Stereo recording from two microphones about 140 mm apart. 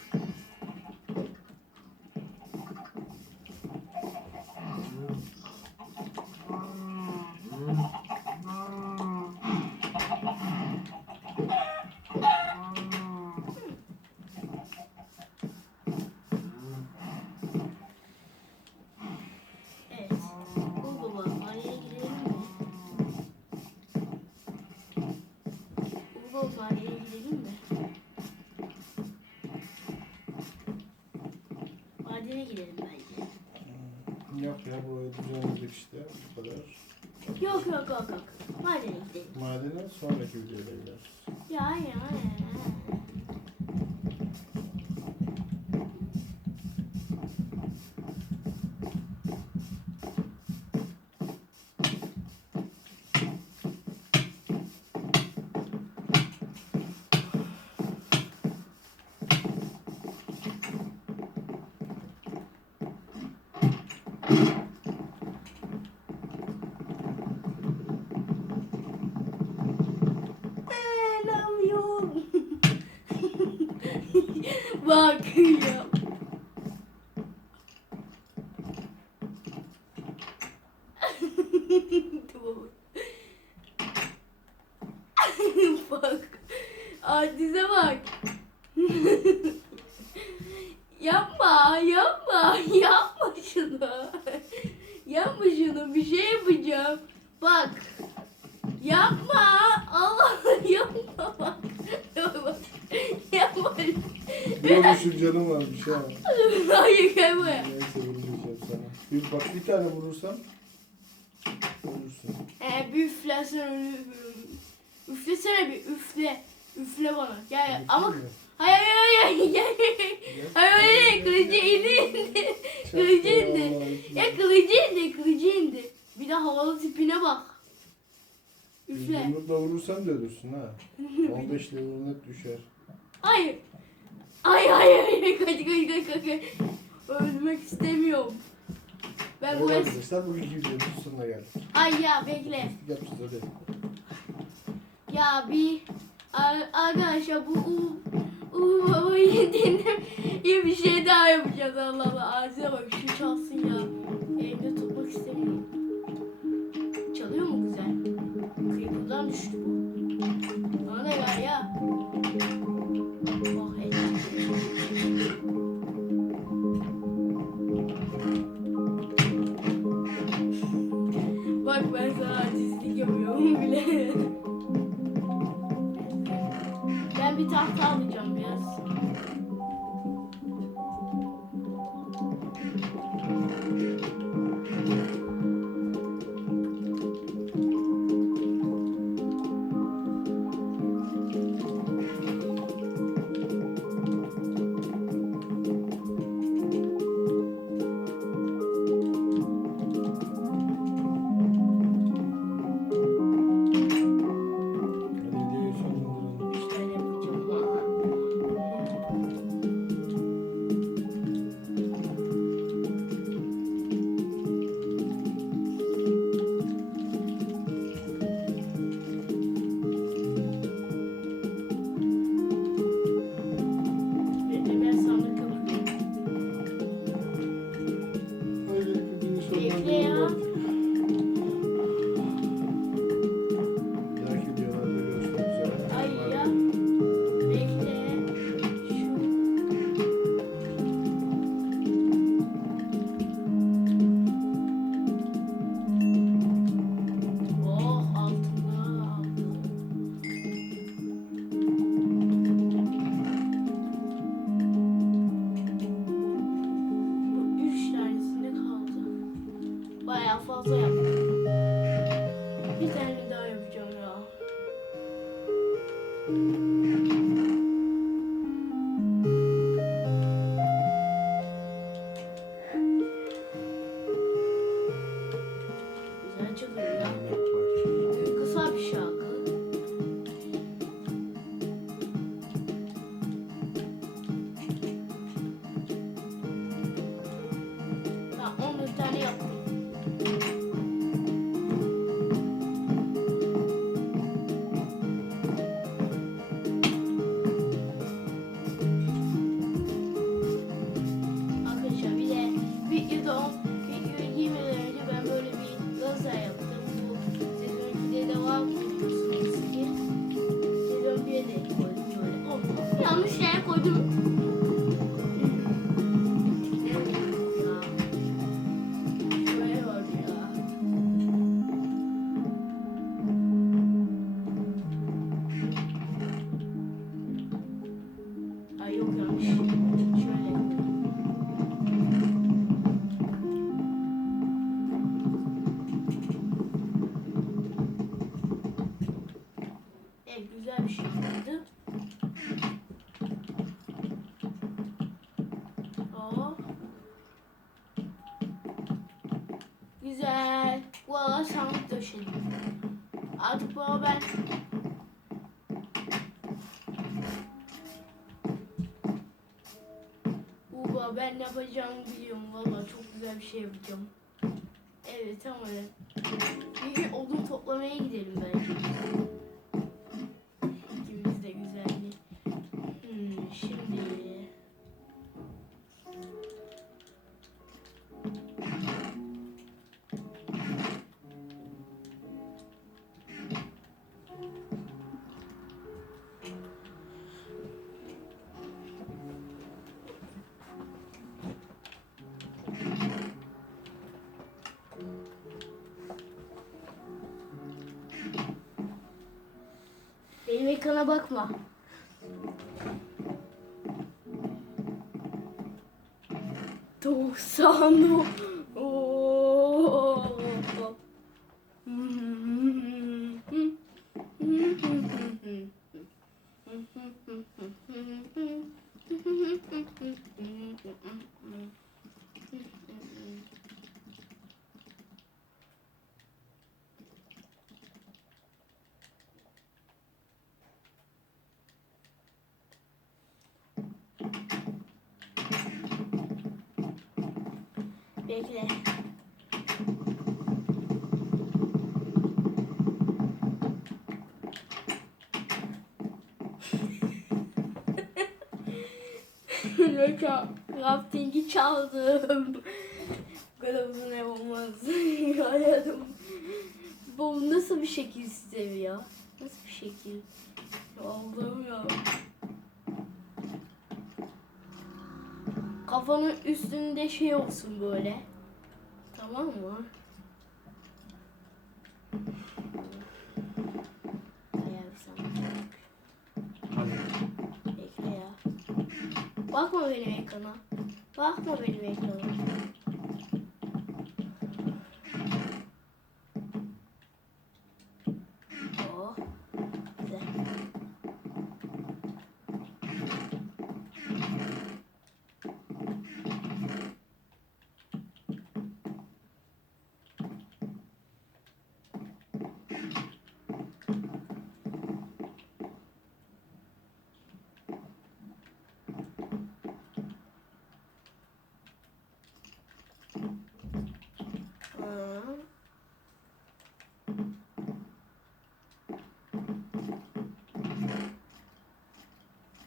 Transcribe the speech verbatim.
Madene gidelim bence. Hmm, yok ya, burayı düzenledik işte, bu kadar. Yok yok yok yok. Madene gidelim. Madene sonraki videoda gideriz. Ya ya ya. Bakıyor. Bak. Acize bak. Yapma, yapma, yapma şunu. Yapma şunu, bir şey yapacağım. Bak. Yapma. Allah, yapma bak. Yapma. Yapma. Vurmuşum, canım var bir şey var. Hayır, kayma. Neyse, vurmayacağım sana. Bir bak, bir tane vurursam vurursun. Ee, bir üflesene. Üflesene bir, üfle. Üfle bana. Gel ama hayır hayır hayır gel. Hayır hayır, kılıcı indi. Kılıcı indi. Ya kılıcı indi, kılıcı indi. Bir de havalı tipine bak. Üfle. Yumrukla vurursan da ölürsün ha. on beş level net düşer. Hayır. Ay ay ay, kaç kaç kaç kaç. Ölmek istemiyorum. Ben evet, bu arkadaşlar bugünkü videonun sonuna geldik. Ay ya bekle. Yapacağız hadi. Ya bir arkadaşlar bu u u babayı dinle. İyi bir şey daha yapacağız, Allah Allah. Ağzına bak, bir şey çalsın ya. Elimde tutmak istemiyorum. Çalıyor mu güzel? Kıyıdan düştü bu. Bana da ver ya. Oh hey. Bak ben sana artistlik yapıyorum bile. Ben bir tahta alacağım biraz. Fazla yaptım. Bir tane daha yapacağım ya. Güzel çalıyor ya. Duygusal bir şarkı. Ben on tane yaptım. Yanlış yere koydum. Şuraya var ya. Ay yok yanlış. Şöyle. Evet güzel bir şey oldu. Güzel. Bu arada sandık döşedim. Artık bu ben bu ben ne yapacağımı biliyorum. Valla çok güzel bir şey yapacağım. Evet tamam. Bir gün odun toplamaya gidelim belki. İkimiz de güzeldi. Hmm, şimdi benim ekrana bakma. doksan. Bekle. Crafting'i çaldım. Bu kadar uzun ev olmaz. Hayatım. Bu nasıl bir şekil sistemi ya? Nasıl bir şekil? Allah'ım ya. Kafanın üstünde şey olsun böyle. Tamam mı? Bekle ya. Bakma benim ekrana. Bakma benim ekrana. Oh. Güzel.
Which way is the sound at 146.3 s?
45° left (ahead or behind).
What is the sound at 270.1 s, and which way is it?
Music, 25° right (ahead or behind).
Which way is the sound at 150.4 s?
40° left (ahead or behind).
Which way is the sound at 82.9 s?
45° left (ahead or behind).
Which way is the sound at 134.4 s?
50° left (ahead or behind).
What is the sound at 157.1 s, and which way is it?
Music, 45° left (ahead or behind).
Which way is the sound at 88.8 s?
45° left (ahead or behind).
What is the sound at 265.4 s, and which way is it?
Music, 25° right (ahead or behind).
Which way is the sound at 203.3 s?
25° right (ahead or behind).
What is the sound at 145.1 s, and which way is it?
Child singing, 45° left (ahead or behind).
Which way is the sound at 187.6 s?
25° right (ahead or behind).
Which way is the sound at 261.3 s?
20° right (ahead or behind).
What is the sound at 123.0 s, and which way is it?
A woman's voice, 45° left (ahead or behind).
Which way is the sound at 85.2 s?
45° left (ahead or behind).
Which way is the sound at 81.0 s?
45° left (ahead or behind).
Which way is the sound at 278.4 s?
45° left (ahead or behind).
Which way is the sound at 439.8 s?
25° right (ahead or behind).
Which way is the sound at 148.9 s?
45° left (ahead or behind).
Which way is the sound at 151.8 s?
50° left (ahead or behind).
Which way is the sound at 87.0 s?
50° left (ahead or behind).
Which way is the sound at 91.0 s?
45° left (ahead or behind).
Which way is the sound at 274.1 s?
25° right (ahead or behind).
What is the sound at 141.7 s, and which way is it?
A woman's voice, 50° left (ahead or behind).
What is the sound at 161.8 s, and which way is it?
Music, 25° right (ahead or behind).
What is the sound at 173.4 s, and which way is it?
Music, 45° left (ahead or behind).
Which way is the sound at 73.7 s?
45° left (ahead or behind).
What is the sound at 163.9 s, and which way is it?
Music, 25° right (ahead or behind).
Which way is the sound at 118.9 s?
45° left (ahead or behind).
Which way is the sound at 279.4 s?
25° right (ahead or behind).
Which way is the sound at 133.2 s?
45° left (ahead or behind).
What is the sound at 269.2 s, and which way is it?
Music, 20° right (ahead or behind).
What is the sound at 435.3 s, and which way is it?
Beatboxing, 25° right (ahead or behind).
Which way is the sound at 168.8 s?
25° right (ahead or behind).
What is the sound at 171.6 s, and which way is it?
Music, 45° left (ahead or behind).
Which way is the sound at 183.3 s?
25° right (ahead or behind).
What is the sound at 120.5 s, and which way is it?
Baby cry, 50° left (ahead or behind).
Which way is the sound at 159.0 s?
45° left (ahead or behind).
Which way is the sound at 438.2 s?
40° left (ahead or behind).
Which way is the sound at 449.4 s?
35° left (ahead or behind).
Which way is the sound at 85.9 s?
55° left (ahead or behind).